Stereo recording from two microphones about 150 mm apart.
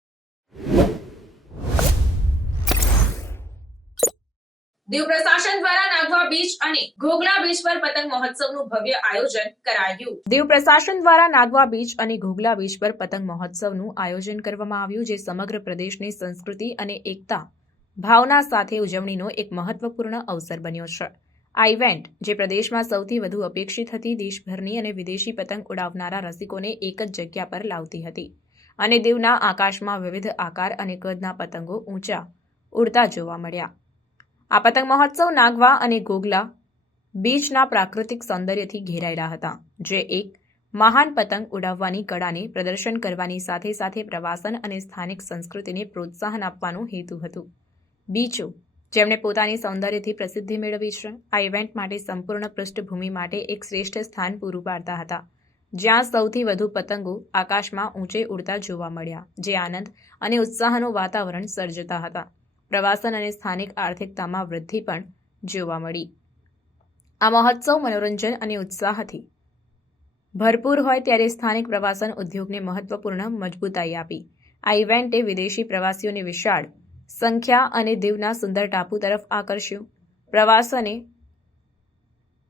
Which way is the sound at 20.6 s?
20° left (ahead or behind).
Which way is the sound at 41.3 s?
20° left (ahead or behind).